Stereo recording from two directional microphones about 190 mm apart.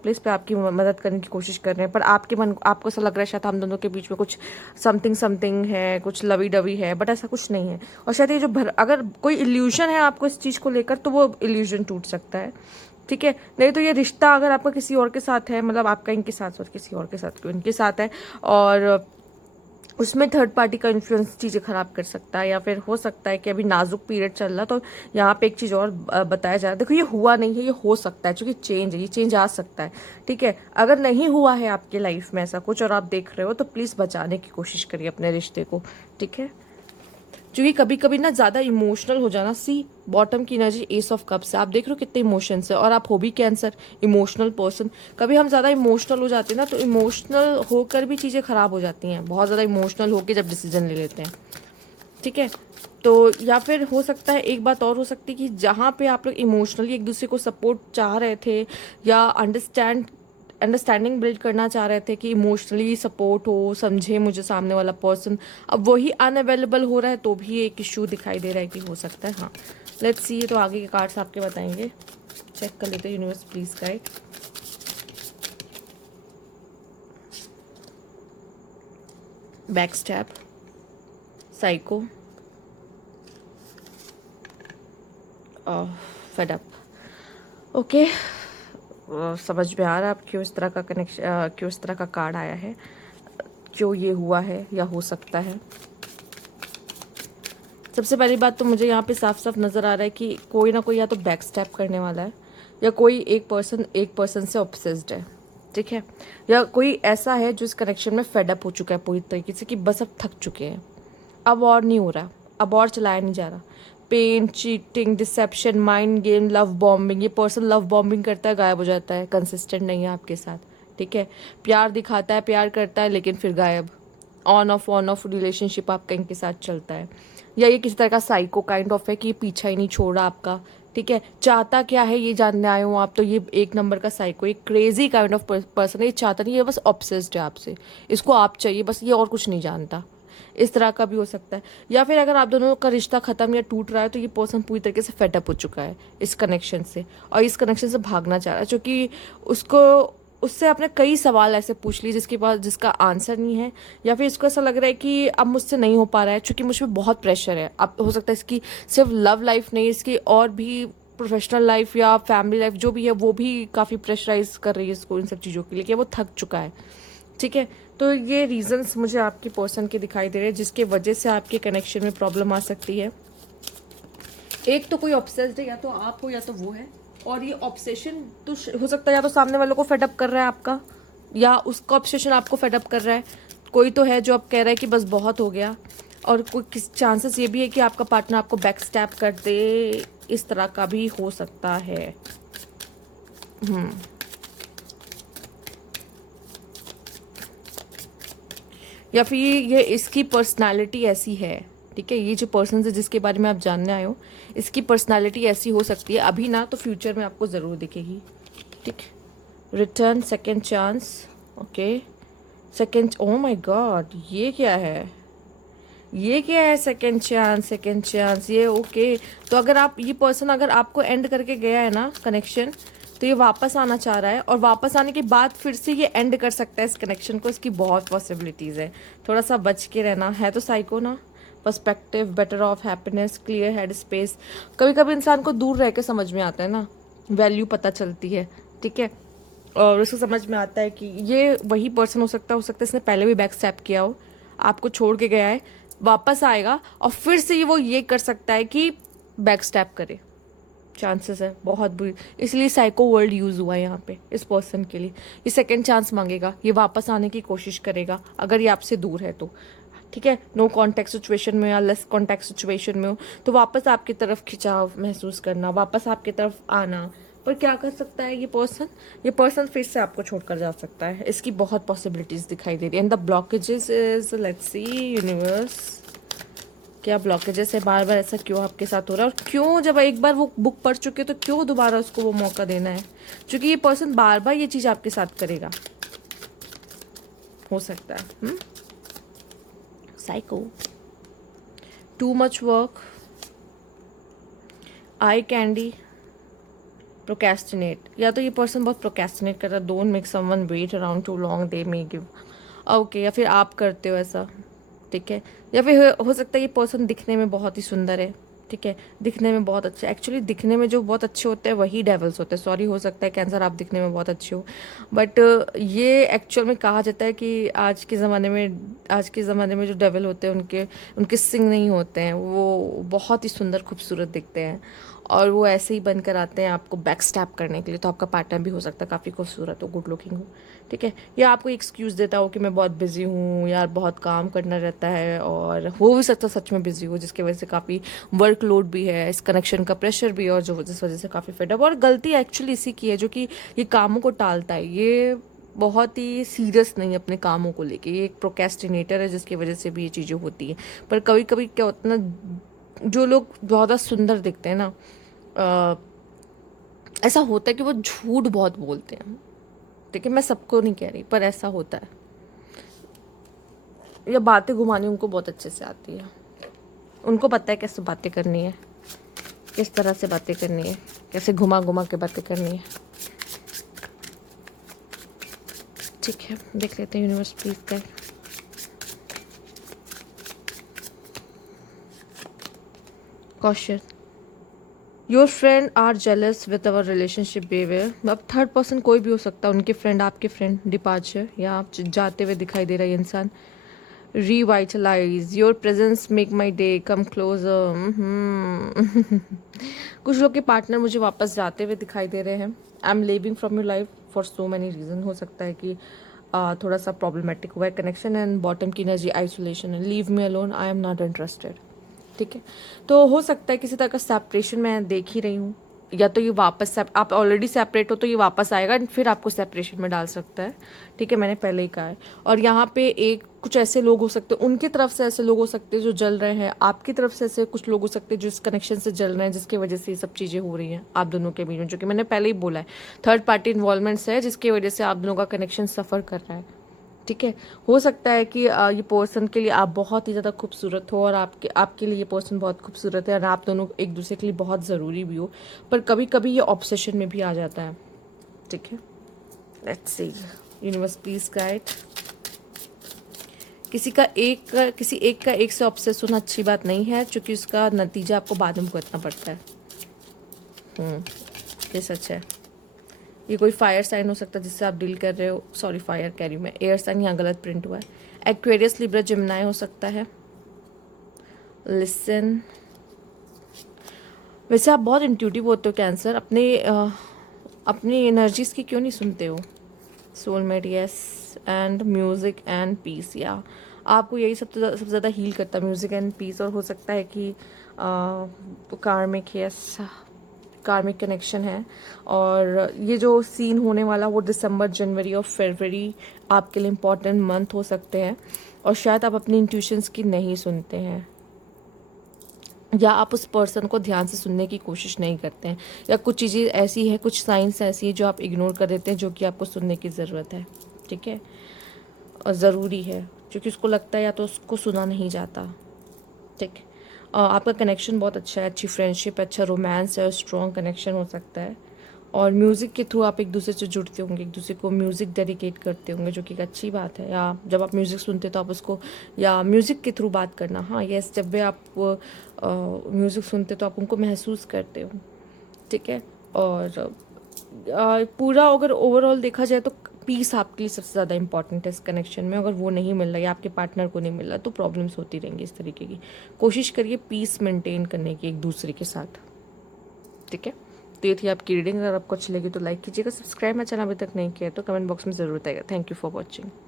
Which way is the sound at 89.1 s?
5° left (ahead or behind).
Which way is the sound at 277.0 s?
40° right (ahead or behind).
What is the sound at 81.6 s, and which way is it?
Speech, 40° right (ahead or behind).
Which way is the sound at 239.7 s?
40° right (ahead or behind).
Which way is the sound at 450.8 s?
35° right (ahead or behind).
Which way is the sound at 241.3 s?
45° right (ahead or behind).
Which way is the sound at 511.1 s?
30° right (ahead or behind).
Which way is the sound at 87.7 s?
30° left (ahead or behind).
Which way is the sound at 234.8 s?
20° right (ahead or behind).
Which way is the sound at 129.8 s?
35° right (ahead or behind).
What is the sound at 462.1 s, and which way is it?
Speech, 45° right (ahead or behind).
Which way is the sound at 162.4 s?
40° right (ahead or behind).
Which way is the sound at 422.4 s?
35° right (ahead or behind).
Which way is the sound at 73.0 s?
40° right (ahead or behind).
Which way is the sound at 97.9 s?
35° right (ahead or behind).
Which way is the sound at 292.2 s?
50° right (ahead or behind).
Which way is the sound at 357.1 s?
45° right (ahead or behind).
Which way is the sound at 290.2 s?
40° right (ahead or behind).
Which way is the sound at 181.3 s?
35° right (ahead or behind).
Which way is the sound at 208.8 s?
30° right (ahead or behind).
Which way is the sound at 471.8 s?
40° right (ahead or behind).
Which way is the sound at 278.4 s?
40° right (ahead or behind).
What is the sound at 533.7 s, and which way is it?
Speech, 40° right (ahead or behind).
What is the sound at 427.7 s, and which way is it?
Speech, 30° right (ahead or behind).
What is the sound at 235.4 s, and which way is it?
A woman's voice, 25° left (ahead or behind).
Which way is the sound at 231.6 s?
30° right (ahead or behind).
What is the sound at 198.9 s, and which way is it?
A woman's voice, 40° right (ahead or behind).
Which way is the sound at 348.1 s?
50° right (ahead or behind).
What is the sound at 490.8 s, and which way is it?
A woman's voice, 15° right (ahead or behind).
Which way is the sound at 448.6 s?
15° right (ahead or behind).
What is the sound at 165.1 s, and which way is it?
A woman's voice, 40° right (ahead or behind).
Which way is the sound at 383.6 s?
50° left (ahead or behind).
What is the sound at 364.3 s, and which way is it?
Speech, 10° right (ahead or behind).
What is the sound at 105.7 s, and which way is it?
A woman's voice, 5° right (ahead or behind).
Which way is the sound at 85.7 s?
40° right (ahead or behind).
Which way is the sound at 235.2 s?
10° left (ahead or behind).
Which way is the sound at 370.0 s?
55° left (ahead or behind).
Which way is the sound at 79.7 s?
40° right (ahead or behind).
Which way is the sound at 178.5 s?
45° right (ahead or behind).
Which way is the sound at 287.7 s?
45° right (ahead or behind).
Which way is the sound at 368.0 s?
25° left (ahead or behind).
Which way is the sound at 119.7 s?
35° right (ahead or behind).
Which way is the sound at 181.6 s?
45° right (ahead or behind).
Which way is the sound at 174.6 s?
45° right (ahead or behind).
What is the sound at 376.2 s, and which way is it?
Speech, 50° left (ahead or behind).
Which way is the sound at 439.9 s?
25° right (ahead or behind).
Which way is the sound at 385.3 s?
50° left (ahead or behind).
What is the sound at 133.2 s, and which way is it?
Speech, 35° right (ahead or behind).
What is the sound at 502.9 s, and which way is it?
A woman's voice, 30° right (ahead or behind).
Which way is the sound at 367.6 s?
10° left (ahead or behind).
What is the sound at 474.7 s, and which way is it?
A woman's voice, 35° right (ahead or behind).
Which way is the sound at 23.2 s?
10° right (ahead or behind).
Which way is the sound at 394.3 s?
50° left (ahead or behind).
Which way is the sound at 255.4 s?
45° right (ahead or behind).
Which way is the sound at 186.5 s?
40° right (ahead or behind).